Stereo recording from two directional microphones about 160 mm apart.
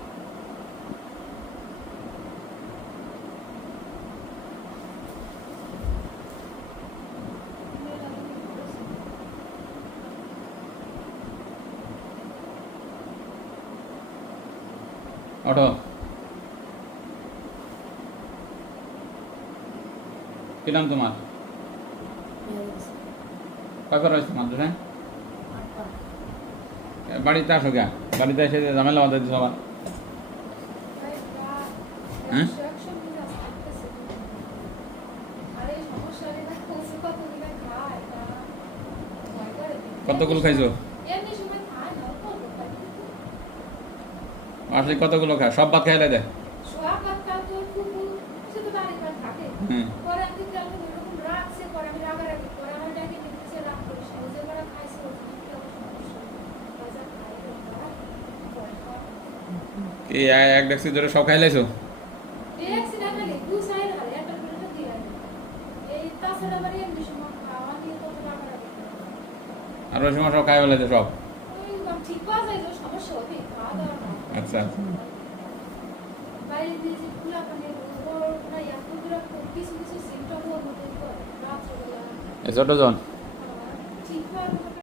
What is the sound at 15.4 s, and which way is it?
Speech, 80° right.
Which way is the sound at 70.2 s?
55° right (ahead or behind).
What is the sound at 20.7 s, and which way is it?
A man's voice, 80° right.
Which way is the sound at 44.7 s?
55° right (ahead or behind).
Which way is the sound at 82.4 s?
25° right (ahead or behind).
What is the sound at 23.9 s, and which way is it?
A man's voice, 90° right.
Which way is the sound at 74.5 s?
65° right (ahead or behind).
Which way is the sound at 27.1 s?
90° right.